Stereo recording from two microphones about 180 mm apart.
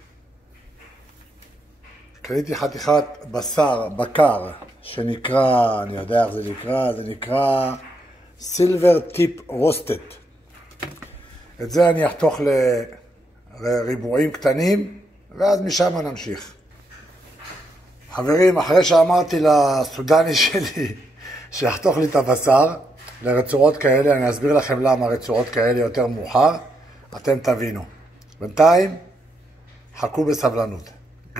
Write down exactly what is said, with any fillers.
קניתי חתיכת בשר, בקר, שנקרא, אני יודע איך זה נקרא, זה נקרא סילבר טיפ רוסטד. את זה אני אחתוך לריבועים קטנים, ואז משם נמשיך. חברים, אחרי שאמרתי לסודני שלי שיחתוך לי את הבשר לרצועות כאלה, אני אסביר לכם למה רצועות כאלה יותר מאוחר, אתם תבינו. בינתיים, חכו בסבלנות.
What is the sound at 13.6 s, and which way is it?
Speech, centre (ahead or behind).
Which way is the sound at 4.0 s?
30° left (ahead or behind).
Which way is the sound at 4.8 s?
30° left (ahead or behind).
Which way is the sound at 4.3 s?
10° left (ahead or behind).